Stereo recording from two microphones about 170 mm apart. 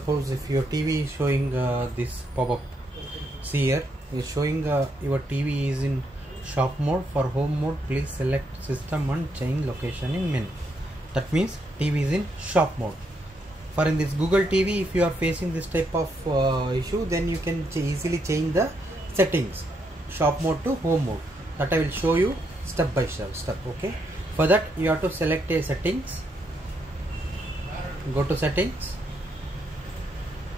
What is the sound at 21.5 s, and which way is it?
Speech, 10° right (ahead or behind).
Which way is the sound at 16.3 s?
25° right (ahead or behind).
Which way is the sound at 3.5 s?
15° right (ahead or behind).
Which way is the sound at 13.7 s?
5° right (ahead or behind).